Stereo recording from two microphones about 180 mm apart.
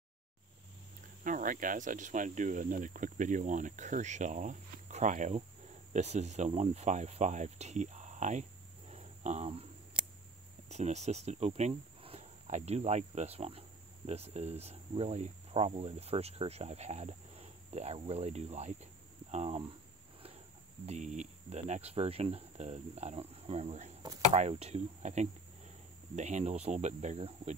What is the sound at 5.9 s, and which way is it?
Cricket, 40° right (ahead or behind).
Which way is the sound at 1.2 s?
45° right (ahead or behind).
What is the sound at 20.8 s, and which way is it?
Cricket, 40° right (ahead or behind).